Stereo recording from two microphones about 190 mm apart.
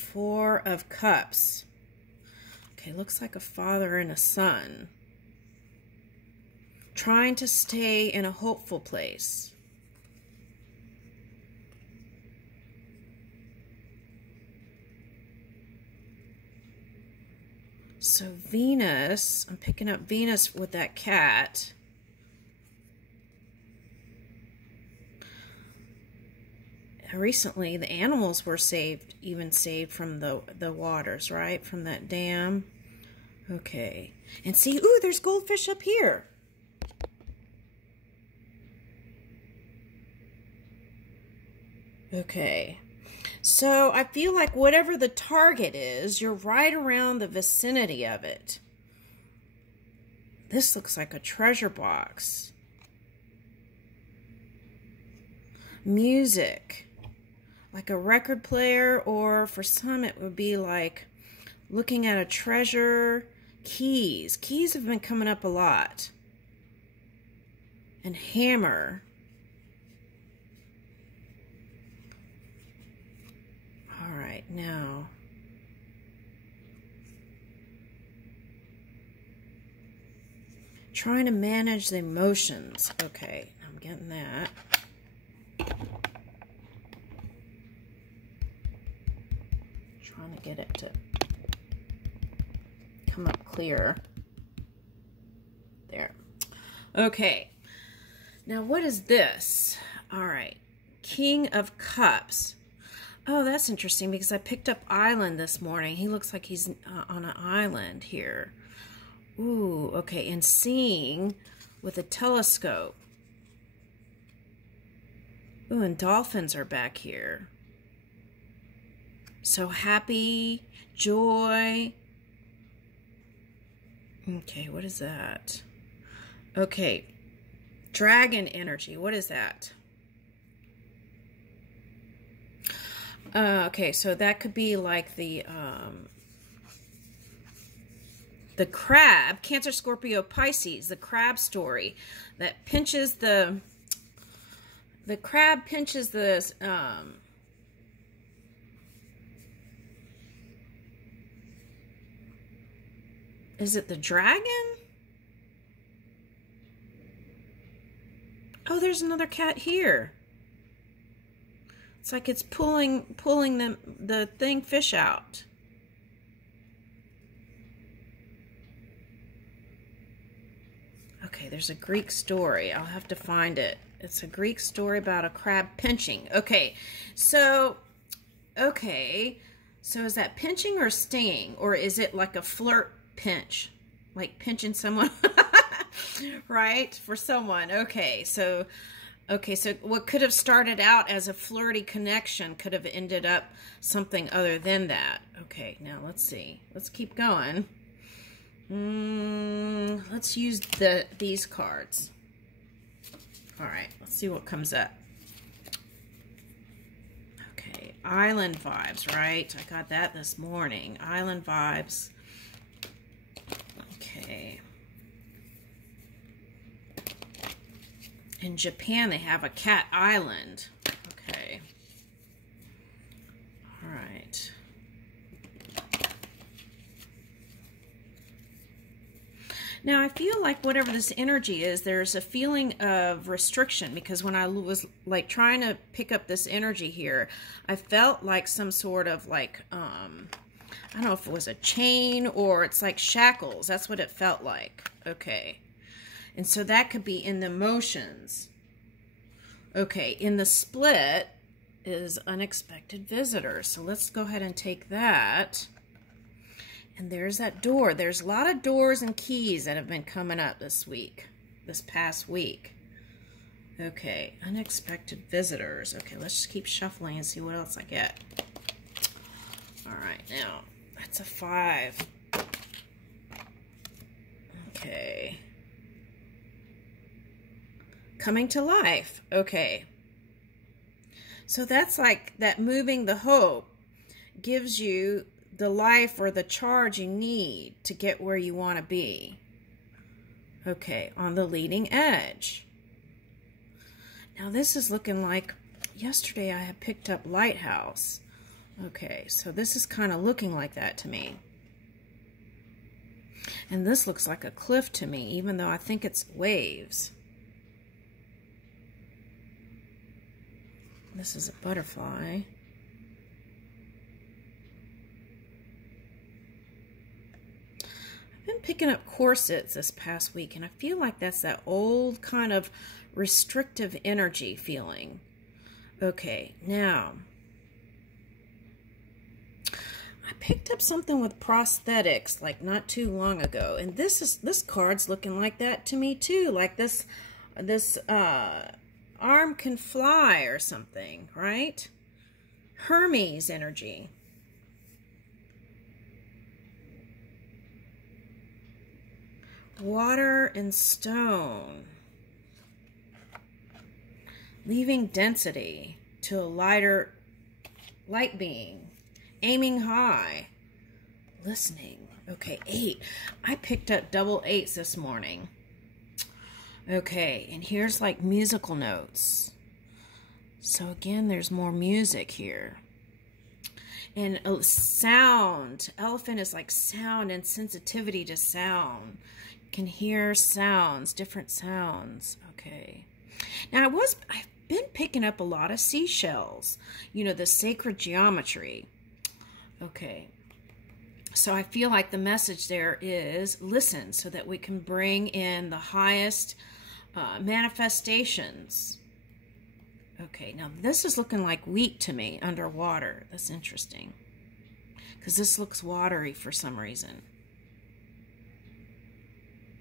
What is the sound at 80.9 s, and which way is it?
Speech, 55° left (ahead or behind).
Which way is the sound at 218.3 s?
55° left (ahead or behind).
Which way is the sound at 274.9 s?
50° left (ahead or behind).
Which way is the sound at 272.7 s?
45° left (ahead or behind).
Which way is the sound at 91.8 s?
5° right (ahead or behind).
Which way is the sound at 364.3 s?
55° left (ahead or behind).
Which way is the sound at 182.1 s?
55° left (ahead or behind).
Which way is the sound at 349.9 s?
60° left (ahead or behind).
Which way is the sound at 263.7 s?
60° left (ahead or behind).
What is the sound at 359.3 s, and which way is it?
Speech, 55° left (ahead or behind).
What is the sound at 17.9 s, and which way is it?
Speech, 60° left (ahead or behind).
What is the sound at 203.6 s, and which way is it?
Speech, 60° left (ahead or behind).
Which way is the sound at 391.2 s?
55° left (ahead or behind).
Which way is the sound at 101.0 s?
60° left (ahead or behind).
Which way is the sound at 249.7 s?
55° left (ahead or behind).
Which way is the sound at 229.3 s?
55° left (ahead or behind).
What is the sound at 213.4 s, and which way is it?
Crumpling, 50° left (ahead or behind).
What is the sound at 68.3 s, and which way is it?
Speech, 55° left (ahead or behind).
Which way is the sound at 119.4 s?
60° left (ahead or behind).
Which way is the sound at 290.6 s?
55° left (ahead or behind).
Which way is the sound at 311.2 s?
50° left (ahead or behind).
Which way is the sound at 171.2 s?
55° left (ahead or behind).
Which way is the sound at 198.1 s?
55° left (ahead or behind).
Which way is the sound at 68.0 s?
55° left (ahead or behind).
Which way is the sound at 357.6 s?
45° left (ahead or behind).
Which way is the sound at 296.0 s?
55° left (ahead or behind).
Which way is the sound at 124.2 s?
60° left (ahead or behind).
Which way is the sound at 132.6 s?
50° left (ahead or behind).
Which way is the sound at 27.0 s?
55° left (ahead or behind).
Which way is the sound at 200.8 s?
60° left (ahead or behind).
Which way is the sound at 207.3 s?
55° left (ahead or behind).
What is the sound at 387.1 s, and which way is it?
Speech, 55° left (ahead or behind).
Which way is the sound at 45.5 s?
40° left (ahead or behind).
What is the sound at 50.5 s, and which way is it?
Speech, 50° left (ahead or behind).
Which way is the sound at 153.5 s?
55° left (ahead or behind).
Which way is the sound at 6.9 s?
55° left (ahead or behind).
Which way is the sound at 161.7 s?
55° left (ahead or behind).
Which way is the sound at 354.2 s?
55° left (ahead or behind).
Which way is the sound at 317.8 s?
50° left (ahead or behind).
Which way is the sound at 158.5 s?
60° left (ahead or behind).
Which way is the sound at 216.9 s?
50° left (ahead or behind).